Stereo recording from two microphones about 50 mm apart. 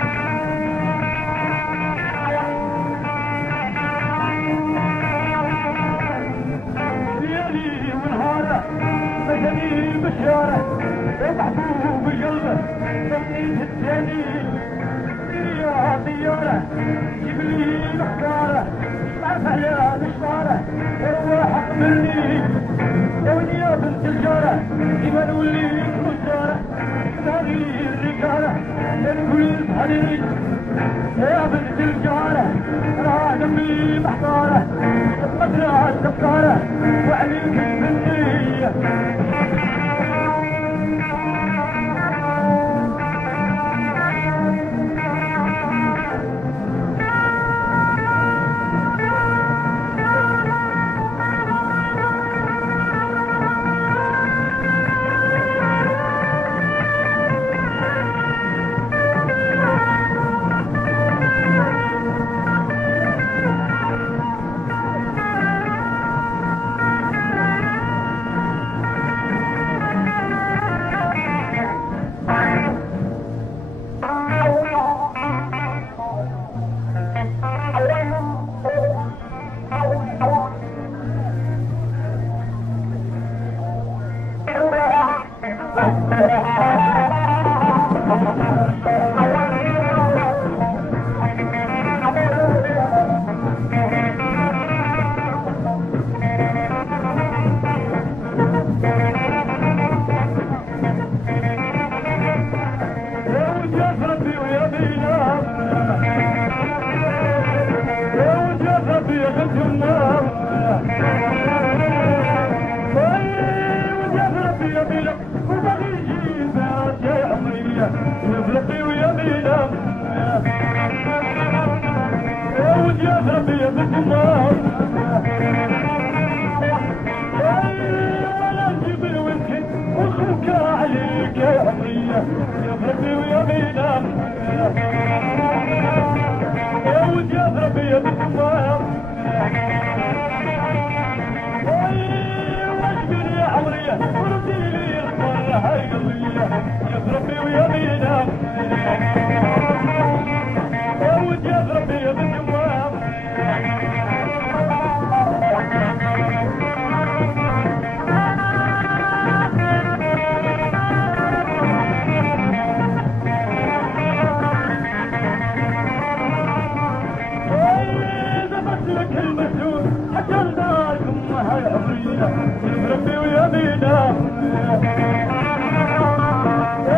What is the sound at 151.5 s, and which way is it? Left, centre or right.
Music, left.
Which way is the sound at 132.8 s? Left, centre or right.
Left.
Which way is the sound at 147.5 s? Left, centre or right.
Left.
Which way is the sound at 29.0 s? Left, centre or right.
Left.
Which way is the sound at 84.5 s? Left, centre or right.
Left.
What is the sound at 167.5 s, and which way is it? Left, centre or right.
Music, left.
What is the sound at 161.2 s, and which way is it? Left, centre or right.
Music, left.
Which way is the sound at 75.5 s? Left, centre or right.
Left.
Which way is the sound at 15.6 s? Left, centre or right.
Left.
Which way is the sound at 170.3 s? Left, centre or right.
Left.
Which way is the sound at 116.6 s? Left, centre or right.
Left.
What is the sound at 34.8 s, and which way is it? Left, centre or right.
Speech, left.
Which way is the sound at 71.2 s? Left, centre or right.
Left.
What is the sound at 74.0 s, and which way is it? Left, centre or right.
Music, left.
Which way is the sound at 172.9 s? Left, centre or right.
Left.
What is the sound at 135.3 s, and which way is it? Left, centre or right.
Music, left.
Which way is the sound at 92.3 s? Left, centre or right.
Left.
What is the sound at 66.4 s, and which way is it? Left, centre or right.
Music, left.